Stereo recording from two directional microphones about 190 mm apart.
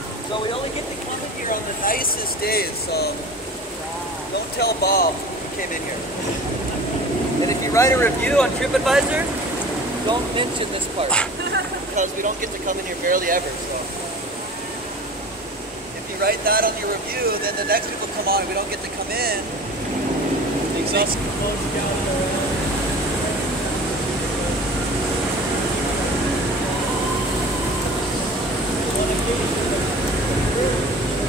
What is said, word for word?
So we only get to come in here on the nicest days, so don't tell Bob you came in here. And if you write a review on TripAdvisor, don't mention this part, because we don't get to come in here barely ever, so. If you write that on your review, then the next people come on and we don't get to come in. Exactly.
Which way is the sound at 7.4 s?
15° left (ahead or behind).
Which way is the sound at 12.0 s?
45° right (ahead or behind).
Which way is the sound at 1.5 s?
50° left (ahead or behind).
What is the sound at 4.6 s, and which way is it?
Speech, 55° left (ahead or behind).